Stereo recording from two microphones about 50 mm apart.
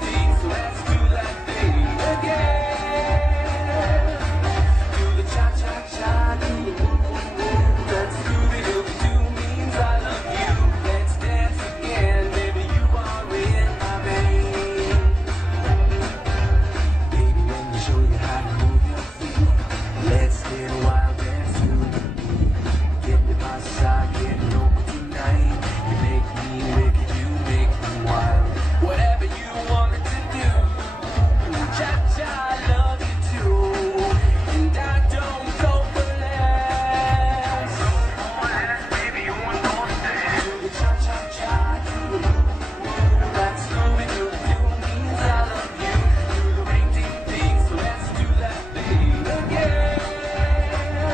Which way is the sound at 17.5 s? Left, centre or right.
Centre.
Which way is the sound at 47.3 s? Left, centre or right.
Centre.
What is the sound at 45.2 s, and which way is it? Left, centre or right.
Music, centre.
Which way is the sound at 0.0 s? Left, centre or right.
Centre.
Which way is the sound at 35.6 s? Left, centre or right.
Centre.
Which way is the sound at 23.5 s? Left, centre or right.
Centre.